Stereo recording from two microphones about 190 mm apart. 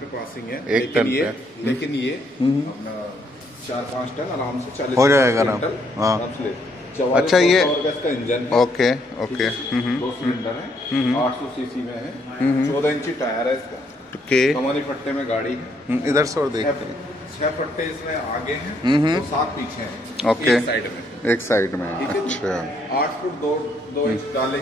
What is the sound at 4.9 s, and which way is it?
A man's voice, 15° right (ahead or behind).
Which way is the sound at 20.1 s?
Centre (ahead or behind).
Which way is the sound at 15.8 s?
15° right (ahead or behind).